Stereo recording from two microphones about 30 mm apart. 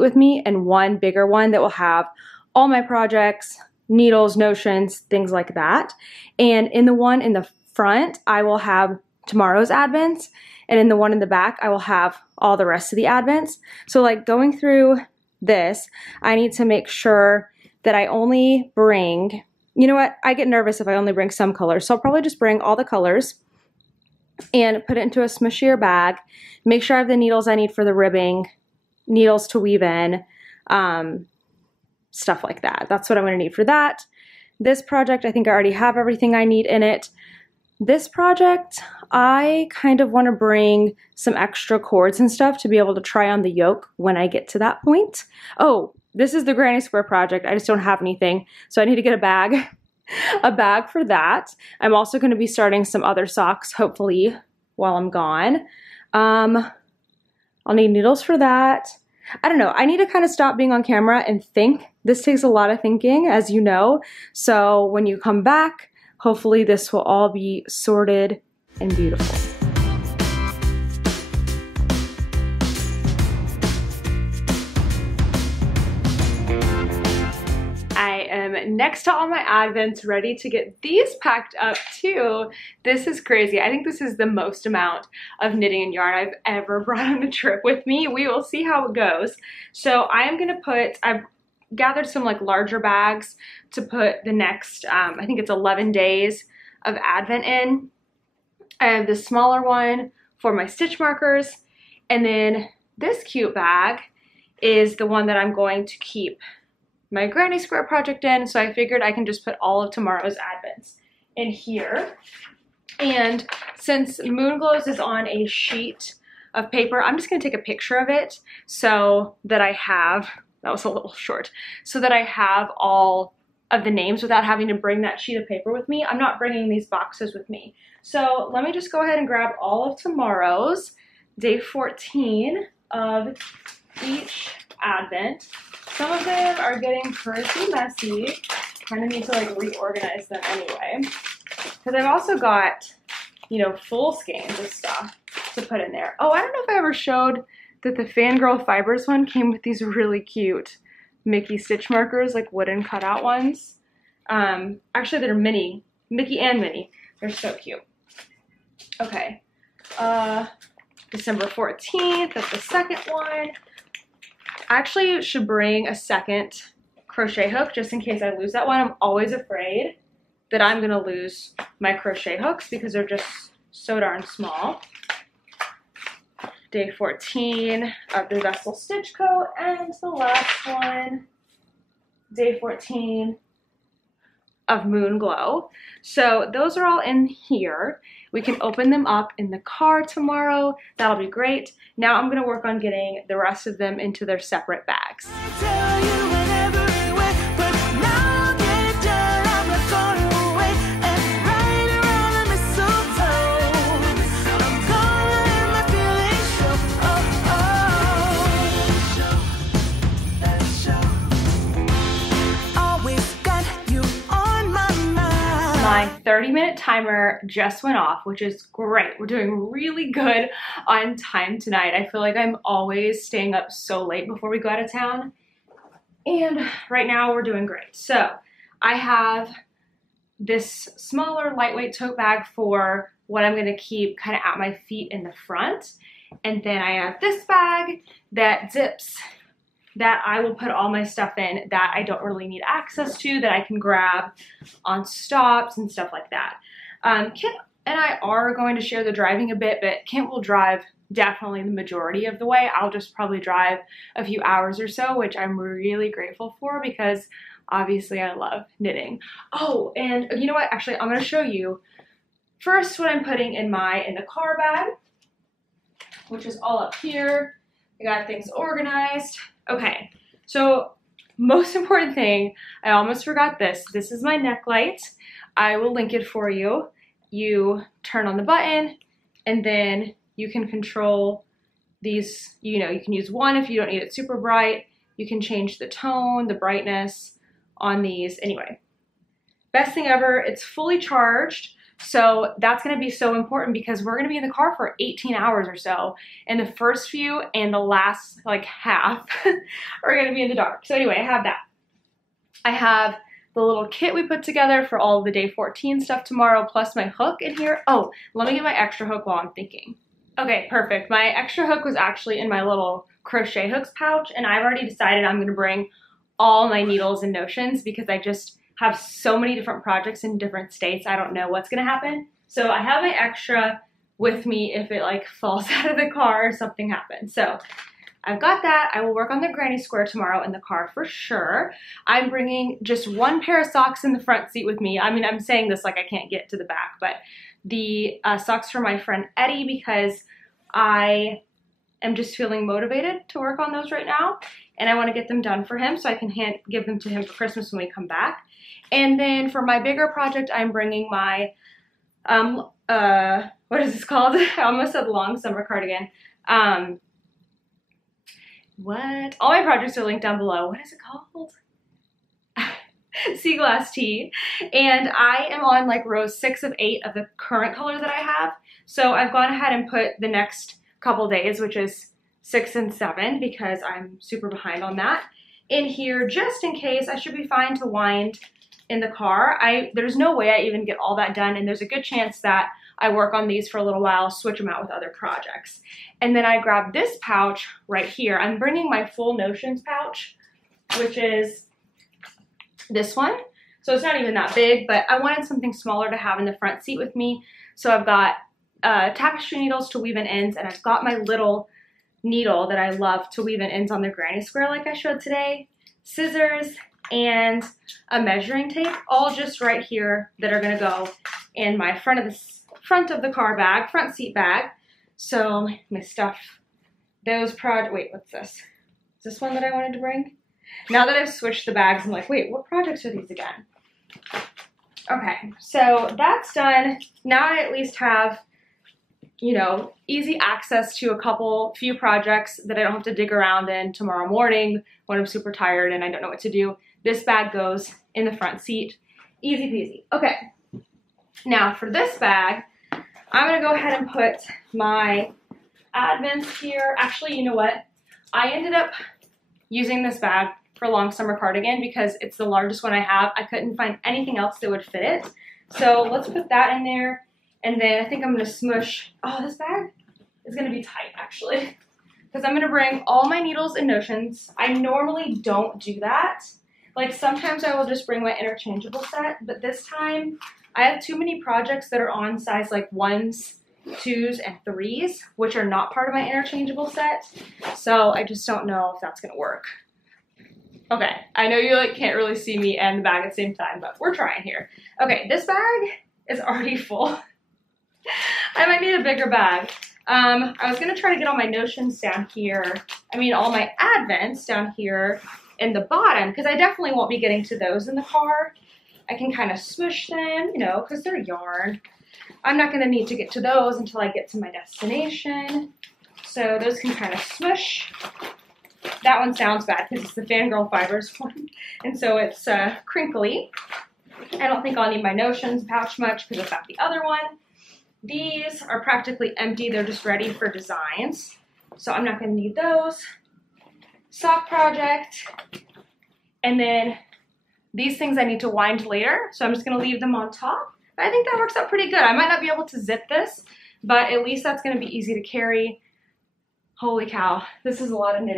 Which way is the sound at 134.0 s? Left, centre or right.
Centre.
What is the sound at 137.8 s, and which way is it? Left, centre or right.
Speech, right.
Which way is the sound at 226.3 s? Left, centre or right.
Centre.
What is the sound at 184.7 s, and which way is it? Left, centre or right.
Speech, centre.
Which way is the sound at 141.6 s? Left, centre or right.
Centre.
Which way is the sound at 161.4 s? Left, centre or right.
Centre.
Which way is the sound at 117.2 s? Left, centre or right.
Centre.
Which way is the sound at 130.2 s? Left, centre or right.
Centre.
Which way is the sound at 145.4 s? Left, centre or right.
Centre.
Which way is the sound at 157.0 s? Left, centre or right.
Right.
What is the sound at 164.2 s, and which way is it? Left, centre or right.
Speech, centre.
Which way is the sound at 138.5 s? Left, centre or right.
Centre.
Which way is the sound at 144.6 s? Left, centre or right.
Right.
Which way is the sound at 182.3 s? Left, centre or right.
Centre.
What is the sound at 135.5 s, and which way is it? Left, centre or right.
Speech, right.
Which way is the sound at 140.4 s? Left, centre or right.
Centre.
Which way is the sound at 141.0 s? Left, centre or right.
Right.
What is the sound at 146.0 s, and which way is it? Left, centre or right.
A woman's voice, centre.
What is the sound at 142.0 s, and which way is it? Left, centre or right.
Speech, centre.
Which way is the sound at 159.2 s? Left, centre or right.
Centre.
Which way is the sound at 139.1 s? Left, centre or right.
Right.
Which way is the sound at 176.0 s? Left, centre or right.
Right.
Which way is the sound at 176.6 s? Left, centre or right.
Centre.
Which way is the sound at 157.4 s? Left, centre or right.
Right.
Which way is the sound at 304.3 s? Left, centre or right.
Centre.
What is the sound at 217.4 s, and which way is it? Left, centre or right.
Speech, centre.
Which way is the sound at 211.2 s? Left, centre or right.
Centre.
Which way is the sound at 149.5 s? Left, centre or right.
Centre.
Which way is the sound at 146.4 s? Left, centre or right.
Centre.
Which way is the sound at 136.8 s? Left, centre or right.
Right.